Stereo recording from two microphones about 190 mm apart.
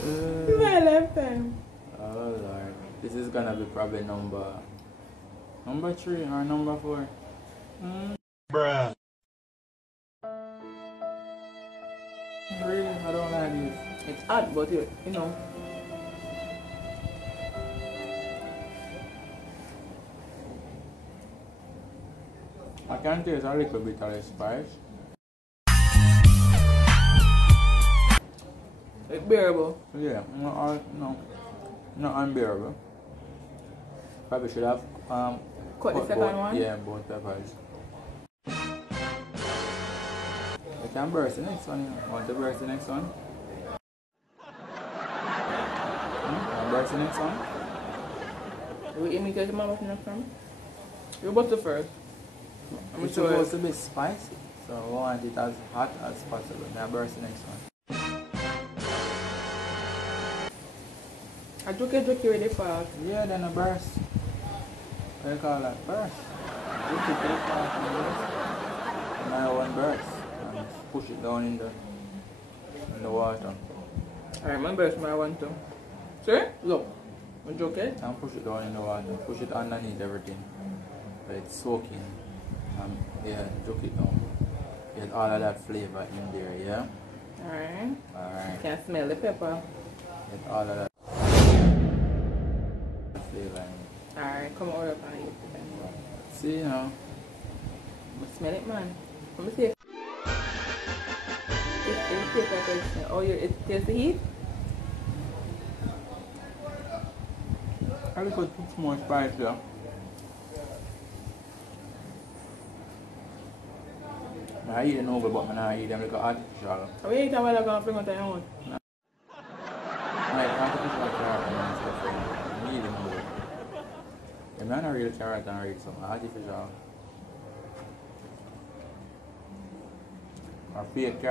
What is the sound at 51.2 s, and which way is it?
Speech, 5° right (ahead or behind).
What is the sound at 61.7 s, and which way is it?
Speech, 10° right (ahead or behind).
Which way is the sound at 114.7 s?
10° left (ahead or behind).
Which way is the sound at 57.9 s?
Centre (ahead or behind).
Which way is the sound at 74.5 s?
15° right (ahead or behind).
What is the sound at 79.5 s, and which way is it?
Speech, 15° left (ahead or behind).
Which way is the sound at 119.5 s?
Centre (ahead or behind).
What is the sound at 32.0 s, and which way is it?
Speech, 15° left (ahead or behind).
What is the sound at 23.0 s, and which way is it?
Speech, 15° left (ahead or behind).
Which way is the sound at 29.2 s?
15° right (ahead or behind).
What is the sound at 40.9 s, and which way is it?
Speech, 15° left (ahead or behind).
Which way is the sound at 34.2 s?
15° left (ahead or behind).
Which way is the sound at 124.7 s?
10° left (ahead or behind).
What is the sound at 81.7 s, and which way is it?
Speech, 15° left (ahead or behind).